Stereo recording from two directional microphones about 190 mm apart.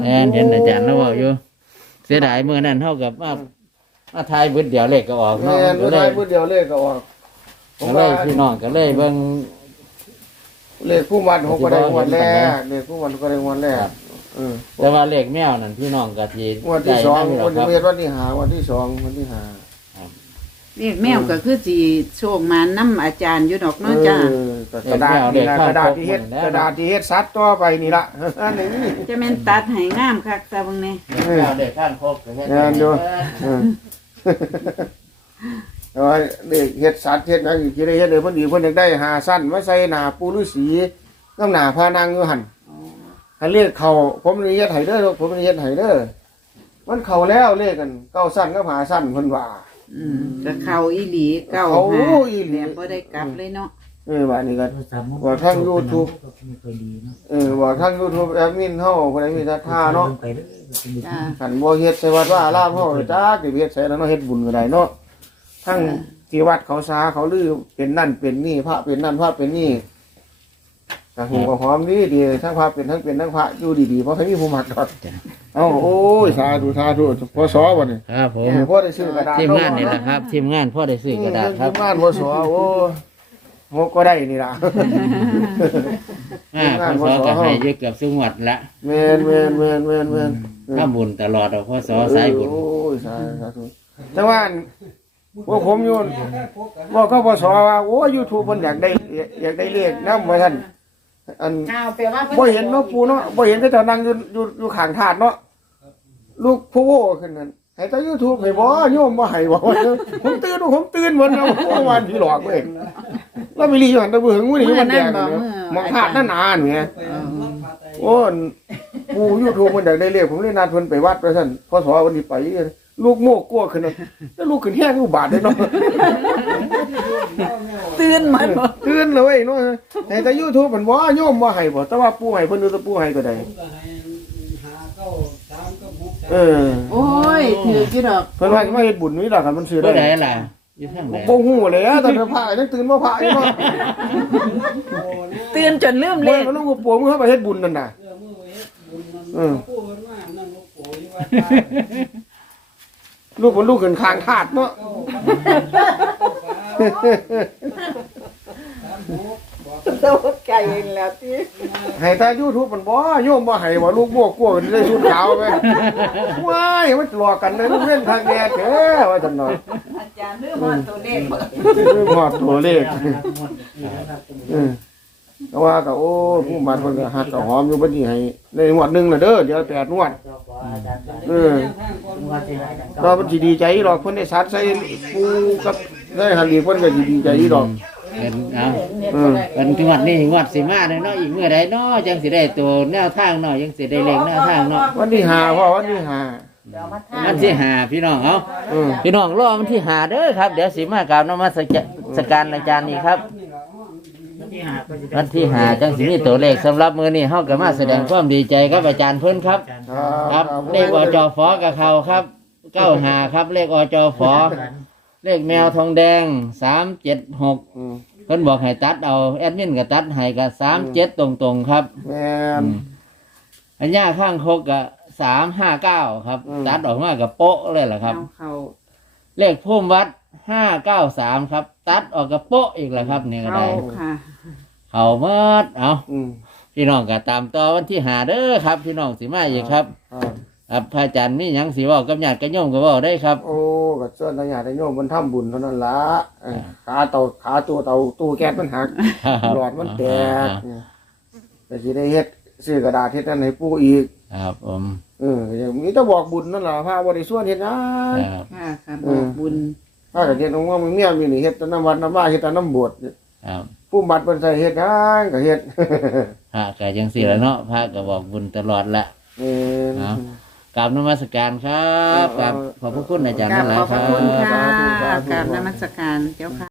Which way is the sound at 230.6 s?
30° right (ahead or behind).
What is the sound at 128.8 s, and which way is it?
Speech, 10° left (ahead or behind).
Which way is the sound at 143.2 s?
40° right (ahead or behind).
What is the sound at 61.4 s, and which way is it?
Speech, 20° left (ahead or behind).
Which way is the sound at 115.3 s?
5° right (ahead or behind).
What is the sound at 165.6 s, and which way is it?
Speech, 50° right (ahead or behind).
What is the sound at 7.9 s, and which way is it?
A man's voice, 30° right (ahead or behind).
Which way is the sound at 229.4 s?
30° right (ahead or behind).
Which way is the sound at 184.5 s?
5° left (ahead or behind).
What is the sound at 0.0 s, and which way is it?
A man's voice, 30° right (ahead or behind).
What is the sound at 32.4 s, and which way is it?
Speech, 15° left (ahead or behind).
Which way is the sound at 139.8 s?
40° right (ahead or behind).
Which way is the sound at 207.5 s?
20° right (ahead or behind).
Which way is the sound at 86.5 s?
45° right (ahead or behind).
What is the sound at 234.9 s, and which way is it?
Speech, 35° right (ahead or behind).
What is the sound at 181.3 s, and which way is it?
Speech, 10° left (ahead or behind).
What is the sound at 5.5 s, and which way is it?
Speech, 20° left (ahead or behind).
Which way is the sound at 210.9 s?
35° right (ahead or behind).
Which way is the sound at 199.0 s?
30° right (ahead or behind).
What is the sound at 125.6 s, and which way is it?
Speech, 5° right (ahead or behind).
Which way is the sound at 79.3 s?
60° right (ahead or behind).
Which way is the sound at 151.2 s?
45° right (ahead or behind).